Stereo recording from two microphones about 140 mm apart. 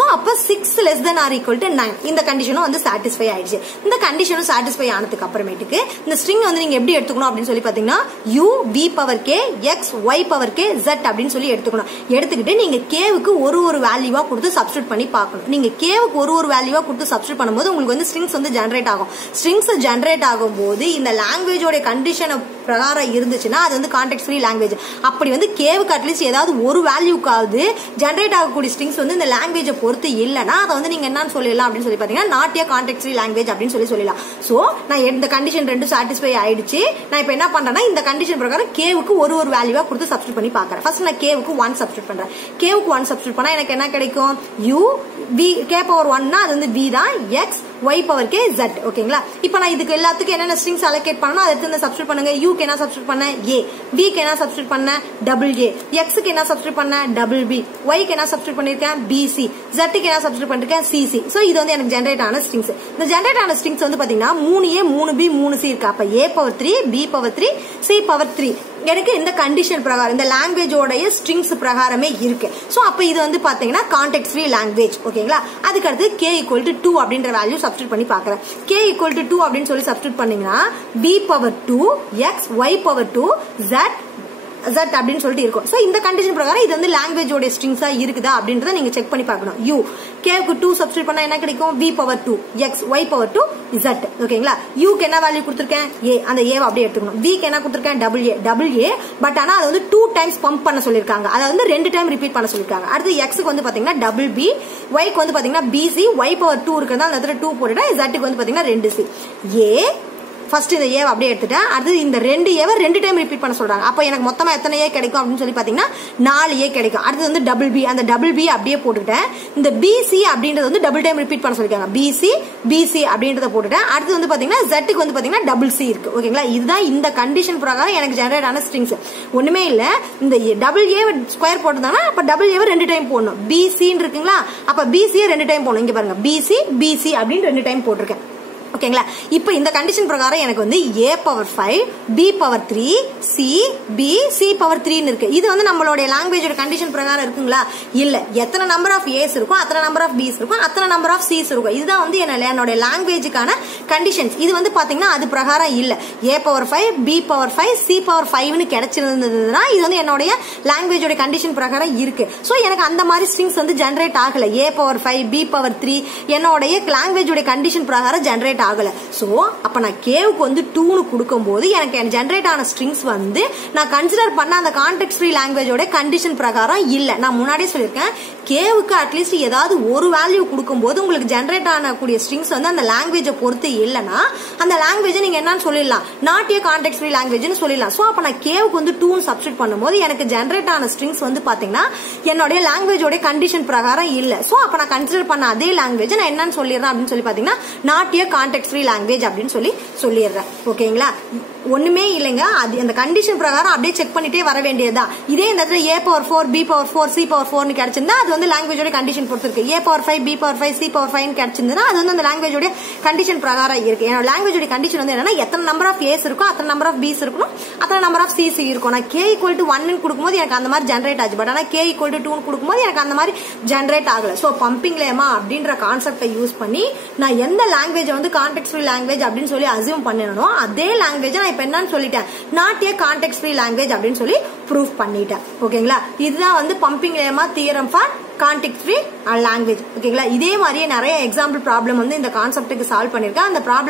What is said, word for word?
அப்ப six less than R equal to nine இந்த கண்டிஷனும் வந்து சாட்டிஸ்ஃபை ஆயிடுச்சு. இந்த கண்டிஷனும் சாட்டிஸ்ஃபை ஆனதுக்கு அப்புறமேட்டுக்கு இந்த ஸ்ட்ரிங் வந்து நீங்க எப்படி எடுத்துக்கணும் அப்படின்னு சொல்லி பாத்தீங்கன்னா u v power k x y power k z அப்படின்னு சொல்லி எடுத்துக்கணும். எடுத்துக்கிட்டு நீங்க கேவுக்கு ஒரு ஒரு வேல்யூவா கொடுத்து சப்ஸ்டிட்யூட் பண்ணி பார்க்கணும். நீங்க கேவுக்கு ஒரு ஒரு வேல்யூவா கொடுத்து சப்ஸ்டிட்யூட் பண்ணும்போது உங்களுக்கு வந்து ஸ்ட்ரிங்ஸ் வந்து ஜெனரேட் ஆகும். ஸ்ட்ரிங்ஸ் ஜெனரேட் ஆகும் போது இந்த லாங்குவேஜோட கண்டிஷன் பிரகாரம் இருந்துச்சுன்னா அது வந்து கான்டெக்ஸ்ட் ஃப்ரீ லாங்குவேஜ். அப்படி வந்து கேவுக்கு அட்லீஸ்ட் ஏதாவது ஒரு வேல்யூக்காவது ஜெனரேட் ஆகக்கூடிய ஸ்ட்ரிங்ஸ் வந்து இந்த லாங்குவேஜை பொறுத்து இல்லைன்னா அதை வந்து நீங்க என்னன்னு சொல்லலாம் அப்படின்னு சொல்லி பாத்தீங்கன்னா not a context free language அப்படின்னு சொல்லி சொல்லலாம். சோ நான் இந்த கண்டிஷன் ரெண்டும் சாட்டிஸ்ஃபை ஆயிடுச்சு. நான் இப்ப என்ன பண்றேன்னா இந்த கண்டிஷன் பிரகாரம் கேவுக்கு ஒரு ஒரு வேல்யூவா கொடுத்து சப்ஸ்டிட்யூட் பண்ணி பாக்குறேன். ஃபர்ஸ்ட் நான் கேவுக்கு ஒன் சப்ஸ்டிட்யூட் பண்றேன். கேவுக்கு ஒன் சப்ஸ்டிட்யூட் பண்ணா எனக்கு என்ன கிடைக்கும்? u v k பவர் ஒன்னா அது வந்து v தான், x y power k z. ஓகேங்களா? இப்போ நான் இதுக்கு எல்லாத்துக்கும் என்னென்ன ஸ்ட்ரிங்ஸ் அலோகேட் பண்ணனும் அதை எடுத்து சப்ஸ்டிட்யூட் பண்ணுங்க. u க்கு என்ன சப்ஸ்டிட்யூட் பண்ண a, v க்கு என்ன சப்ஸ்டிட்யூட் பண்ண double a, x க்கு என்ன சப்ஸ்டிட்யூட் பண்ண double b, y க்கு என்ன சப்ஸ்டிட்யூட் பண்ணிருக்கேன் b c, z க்கு என்ன சப்ஸ்டிட்யூட் பண்ணிருக்கேன் c c. சோ இது வந்து எனக்கு ஜெனரேட் ஆன ஸ்ட்ரிங்ஸ். இந்த ஜெனரேட் ஆன ஸ்ட்ரிங்ஸ் வந்து பாத்தீங்கன்னா மூணு a மூணு b மூணு c இருக்கு. அப்ப a power three, b power three, c power three எனக்கு இந்த கண்டிஷன் பிரகாரம் இந்த லாங்குவேஜோட ஸ்ட்ரிங்ஸ் பிரகாரமே இருக்கு. சோ அப்ப இது வந்து பாத்தீங்கன்னா கான்டெக்ஸ்ட் ஃப்ரீ லாங்குவேஜ். ஓகேங்களா? அதுக்கு அடுத்து k ஈக்குவல் டு டூ அப்படின்ற வேல்யூ சப்ஸ்டிட்யூட் பண்ணி பாக்குறேன். k ஈக்குவல் டு டூ அப்படின்னு சொல்லி சப்ஸ்டிட்யூட் பண்ணீங்கன்னா b power two, x y power two, z z அப்படின்னு சொல்லிட்டு இருக்கும். சோ இந்த கண்டிஷன் பிரகாரம் இது வந்து லாங்குவேஜோட ஸ்ட்ரிங்ஸா இருக்குதா அப்படின்றத நீங்க செக் பண்ணி பார்க்கணும். u k க்கு டூ சப்ஸ்டிட்யூட் பண்ணா என்ன கிடைக்கும்? v power two, x y power two, z. ஓகேங்களா? u க்கு என்ன வேல்யூ கொடுத்திருக்கேன்? a. அந்த a அப்படியே எடுத்துக்கணும். v க்கு என்ன கொடுத்திருக்கேன்? double a double a but ஆனா அது வந்து டூ டைம்ஸ் பம்ப் பண்ண சொல்லிருக்காங்க. அதாவது வந்து ரெண்டு டைம் ரிப்பீட் பண்ண சொல்லிருக்காங்க. அடுத்து x க்கு வந்து பாத்தீங்கன்னா double b, y க்கு வந்து பாத்தீங்கன்னா bc, y பவர் டூ இருக்குறதா அந்த இடத்துல டூ போட்டுட்டா z க்கு வந்து பாத்தீங்கன்னா ரெண்டு c. a ஃபர்ஸ்ட் இந்த ஏ அப்படியே எடுத்துட்டேன். அடுத்து இந்த ரெண்டு ஏவை ரெண்டு டைம் ரிப்பீட் பண்ண சொல்றாங்க. அப்ப எனக்கு மொத்தமா எத்தனை ஏ கிடைக்கும் அப்படின்னு சொல்லி பாத்தீங்கன்னா நாலு ஏ கிடைக்கும். அடுத்து வந்து டபுள் பி, அந்த டபுள் பி அப்படியே போட்டுட்டேன். இந்த பிசி அப்படின்றது வந்து டபுள் டைம் ரிப்பீட் பண்ண சொல்லிருக்காங்க. பிசி பிசி அப்படின்றத போட்டுட்டேன். அடுத்து வந்து பாத்தீங்கன்னா ஜெட்டுக்கு வந்து பாத்தீங்கன்னா டபுள் சி இருக்கு. ஓகேங்களா? இதுதான் இந்த கண்டிஷன் பிரகாரம் எனக்கு ஜெனரேட் ஆன ஸ்ட்ரிங்ஸ். ஒண்ணுமே இல்ல, இந்த டபுள் ஏ ஸ்கொயர் போட்டதானா அப்ப டபுள் ஏவை ரெண்டு டைம் போடணும். பிசின்னு இருக்குங்களா? அப்ப பிசியை ரெண்டு டைம் போடணும். இங்க பாருங்க பிசி பிசி அப்படின்னு ரெண்டு டைம் போட்டிருக்கேன். ஓகேங்களா? இப்போ இந்த கண்டிஷன் பிரகாரம் எனக்கு வந்து a power five, b power three, c, b, c power three இருக்கு. இது வந்து நம்மளுடைய லாங்குவேஜோட கண்டிஷன் பிரகாரம் இருக்குங்களா? இல்ல. எத்தனை நம்பர் ஆஃப் a's இருக்கும், அத்தனை நம்பர் ஆஃப் b's இருக்கும், அத்தனை நம்பர் ஆஃப் c's இருக்கும். இதுதான் வந்து என்னோட லாங்குவேஜுக்கான கண்டிஷன்ஸ். இது வந்து பாத்தீங்கன்னா அது பிரகாரம் இல்ல. a power five, b power five, c power ஃபைவ்னு கிடைச்சிருந்ததுன்னா இது வந்து என்னுடைய லாங்குவேஜோட கண்டிஷன் பிரகாரம் இருக்கு. சோ எனக்கு அந்த மாதிரி ஸ்ட்ரிங்ஸ் வந்து ஜெனரேட் ஆகல. a power five, b power three என்னுடைய லாங்குவேஜோட கண்டிஷன் பிரகாரம் ஜெனரேட் ஆகல. சோ அப்ப நான் கேவுக்கு வந்து டூன்னு கொடுக்கும்போது எனக்கு ஜெனரேட் ஆன ஸ்ட்ரிங்ஸ் வந்து நான் கன்சிடர் பண்ண அந்த கான்டெக்ஸ்ட் ஃப்ரீ லாங்குவேஜோட கண்டிஷன் பிரகாரம் இல்ல. நான் முன்னாடியே சொல்லிருக்கேன், கேவுக்கு அட்லீஸ்ட் ஏதாவது ஒரு வேல்யூ கொடுக்கும்போது உங்களுக்கு ஜெனரேட் ஆனக்கூடிய ஸ்ட்ரிங்ஸ் வந்து அந்த லாங்குவேஜை பொறுத்து இல்லைன்னா அந்த லாங்குவேஜை நீங்க என்னன்னு சொல்லிடலாம், நாட் ஏ கான்டெக்ஸ்ட் ஃப்ரீ லாங்குவேஜ்னு சொல்லிடலாம். சோ அப்ப நான் கேவுக்கு வந்து டூன்னு சப்ஸ்டிட்யூட் பண்ணும்போது எனக்கு ஜெனரேட் ஆன ஸ்ட்ரிங்ஸ் வந்து பாத்தீங்கன்னா என்னுடைய லாங்குவேஜோட கண்டிஷன் பிரகாரம் இல்ல. சோ அப்ப நான் கன்சிடர் பண்ண அதே லாங்குவேஜ் நான் என்னன்னு சொல்லிடுறேன் அப்படின்னு சொல்லி பாத்தீங்கன்னா not a context free language அப்படின்னு சொல்லி சொல்லிடுறேன். ஓகேங்களா? ஒண்ணுமே இல்லைங்க, அது அந்த கண்டிஷன் பிரகாரம் அப்படியே செக் பண்ணிட்டே வர வேண்டியதுதான். இதே இந்த இடத்துல a power four, b power four, c power ஃபோர்னு கிடைச்சிருந்தா அது வந்து லாங்குவேஜோட கண்டிஷன் பொறுத்து இருக்கு. a power five, b power five, c power five கிடைச்சிருந்தா அது வந்து அந்த லாங்குவேஜோட கண்டிஷன் பிரகாரம் இருக்கு. என்னோட லாங்குவேஜோட கண்டிஷன் வந்து என்னன்னா எத்தனை நம்பர் ஆஃப் a's இருக்கும், அத்தனை நம்பர் ஆஃப் b's இருக்கணும், அத்தனை நம்பர் ஆஃப் c's இருக்கும். நான் k ஈக்குவல் டு ஒன்னு கொடுக்கும்போது எனக்கு அந்த மாதிரி ஜெனரேட் ஆச்சு. பட் ஆனா k ஈக்குவல் டு டூ கொடுக்கும்போது எனக்கு அந்த மாதிரி ஜெனரேட் ஆகல. சோ பம்பிங் லேமா அப்படின்ற கான்செப்டை யூஸ் பண்ணி நான் எந்த லாங்குவேஜ் வந்து கான்டெக்ஸ்ட் ஃப்ரீ லாங்குவேஜ் அப்படின்னு சொல்லி அசியூம் பண்ணணும், அதே லாங்குவேஜ் நான் இப்ப என்னன்னு சொல்லிட்டேன், not a context free language அப்படின்னு சொல்லி ப்ரூவ் பண்ணிட்டேன். ஓகேங்களா? இதுதான் வந்து pumping லேமா theorem for context free language. ஓகேங்களா? இதே மாதிரியே நிறைய எக்ஸாம்பிள் ப்ராப்ளம் வந்து இந்த கான்செப்டுக்கு சால்வ் பண்ணிருக்கேன். அந்த ப்ராப்ளம்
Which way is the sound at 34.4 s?
10° right (ahead or behind).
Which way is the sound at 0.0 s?
Centre (ahead or behind).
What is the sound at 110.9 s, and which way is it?
A woman's voice, 5° right (ahead or behind).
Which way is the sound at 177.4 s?
5° right (ahead or behind).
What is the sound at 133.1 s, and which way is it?
A woman's voice, 5° right (ahead or behind).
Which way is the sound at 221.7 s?
5° right (ahead or behind).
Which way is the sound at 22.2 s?
Centre (ahead or behind).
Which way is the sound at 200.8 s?
5° right (ahead or behind).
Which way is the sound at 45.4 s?
10° right (ahead or behind).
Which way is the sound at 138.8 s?
Centre (ahead or behind).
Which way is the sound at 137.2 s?
10° left (ahead or behind).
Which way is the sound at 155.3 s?
Centre (ahead or behind).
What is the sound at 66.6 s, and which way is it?
A woman's voice, 5° right (ahead or behind).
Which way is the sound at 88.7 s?
10° right (ahead or behind).